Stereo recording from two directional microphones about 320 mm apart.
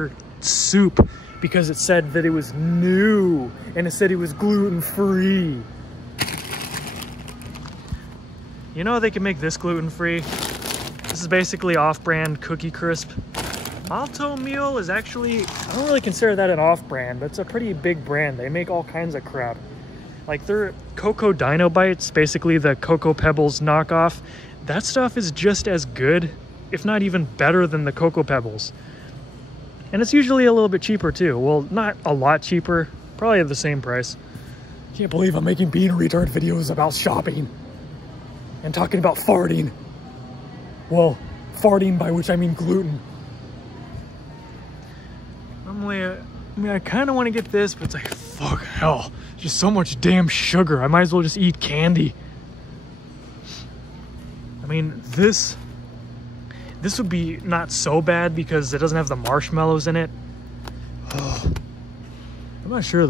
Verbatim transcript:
soup because it said that it was new and it said it was gluten-free. You know they can make this gluten-free? This is basically off-brand Cookie Crisp. Malt-O-Meal is actually, I don't really consider that an off-brand, but it's a pretty big brand. They make all kinds of crap. Like their Cocoa Dino Bites, basically the Cocoa Pebbles knockoff, that stuff is just as good, if not even better than the Cocoa Pebbles. And it's usually a little bit cheaper too. Well, not a lot cheaper, probably at the same price. Can't believe I'm making Being a Retard videos about shopping and talking about farting. Well, farting by which I mean gluten. Normally, uh, I mean, I kind of want to get this, but it's like, fuck hell. Just so much damn sugar. I might as well just eat candy. I mean, this, this would be not so bad because it doesn't have the marshmallows in it. Oh, I'm not sure though.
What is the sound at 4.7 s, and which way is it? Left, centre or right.
Speech, centre.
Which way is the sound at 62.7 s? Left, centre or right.
Centre.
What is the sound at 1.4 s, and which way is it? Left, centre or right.
Speech, left.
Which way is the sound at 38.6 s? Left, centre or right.
Centre.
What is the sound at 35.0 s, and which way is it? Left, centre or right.
Speech, left.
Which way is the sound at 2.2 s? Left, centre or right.
Centre.